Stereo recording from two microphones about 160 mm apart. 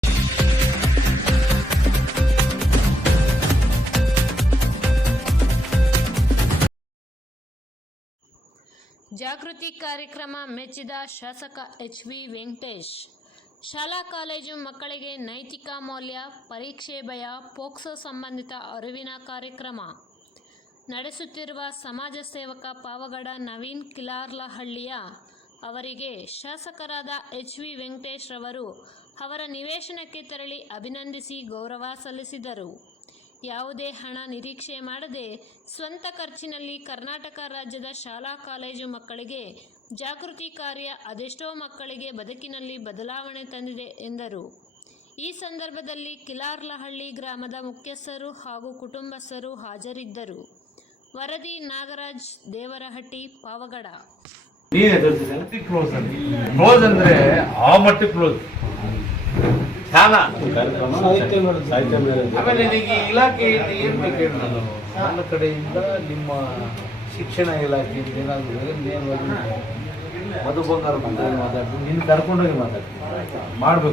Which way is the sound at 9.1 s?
20° left (ahead or behind).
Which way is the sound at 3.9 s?
Centre (ahead or behind).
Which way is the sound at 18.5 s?
30° left (ahead or behind).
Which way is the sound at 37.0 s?
40° left (ahead or behind).